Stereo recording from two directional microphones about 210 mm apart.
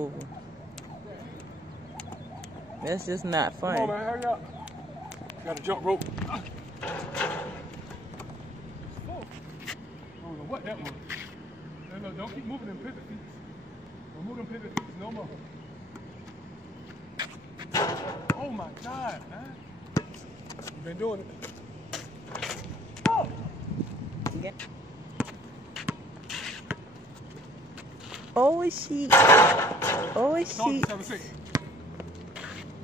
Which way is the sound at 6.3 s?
5° left (ahead or behind).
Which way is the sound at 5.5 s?
10° right (ahead or behind).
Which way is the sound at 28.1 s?
10° right (ahead or behind).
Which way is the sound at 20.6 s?
10° left (ahead or behind).